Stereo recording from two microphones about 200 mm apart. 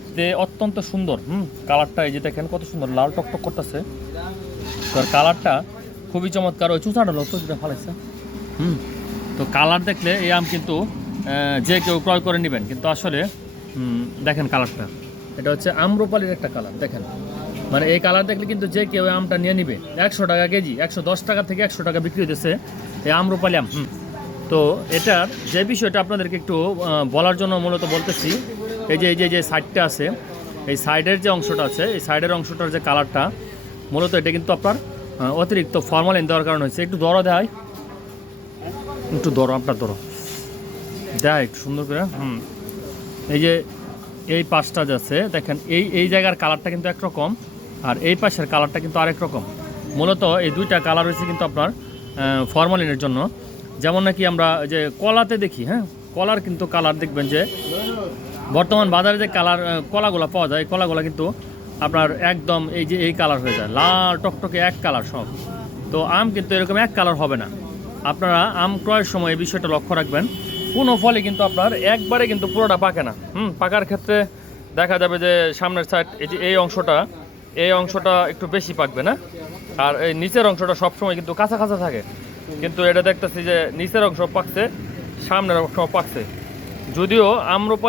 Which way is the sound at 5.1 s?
5° left (ahead or behind).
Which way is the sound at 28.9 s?
10° left (ahead or behind).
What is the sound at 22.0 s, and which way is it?
Speech, 15° left (ahead or behind).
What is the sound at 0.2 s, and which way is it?
Speech, 5° left (ahead or behind).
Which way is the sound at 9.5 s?
5° left (ahead or behind).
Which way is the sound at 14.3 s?
10° left (ahead or behind).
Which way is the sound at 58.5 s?
10° left (ahead or behind).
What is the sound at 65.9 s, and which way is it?
Speech, 10° left (ahead or behind).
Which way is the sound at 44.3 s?
10° left (ahead or behind).